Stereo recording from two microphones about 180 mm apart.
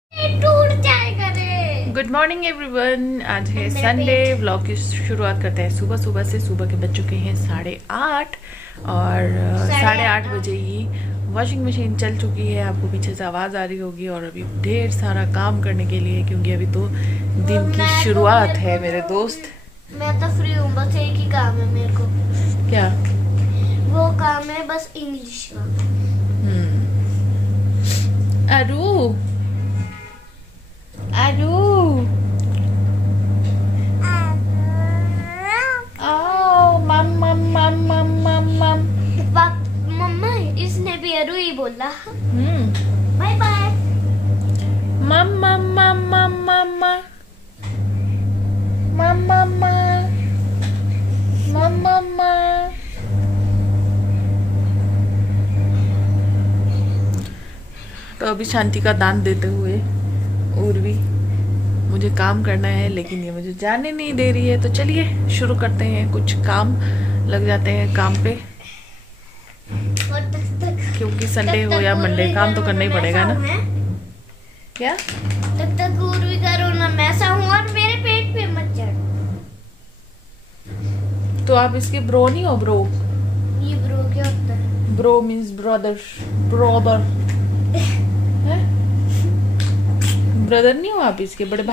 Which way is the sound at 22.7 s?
35° left (ahead or behind).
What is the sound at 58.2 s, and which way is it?
Speech, 5° right (ahead or behind).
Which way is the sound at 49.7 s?
35° left (ahead or behind).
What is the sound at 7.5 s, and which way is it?
A woman's voice, 5° right (ahead or behind).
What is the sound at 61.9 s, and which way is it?
A woman's voice, 5° right (ahead or behind).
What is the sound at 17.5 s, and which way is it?
A woman's voice, 10° right (ahead or behind).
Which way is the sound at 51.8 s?
35° left (ahead or behind).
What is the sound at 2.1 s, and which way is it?
A woman's voice, 5° right (ahead or behind).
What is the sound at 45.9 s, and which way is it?
Music, 35° left (ahead or behind).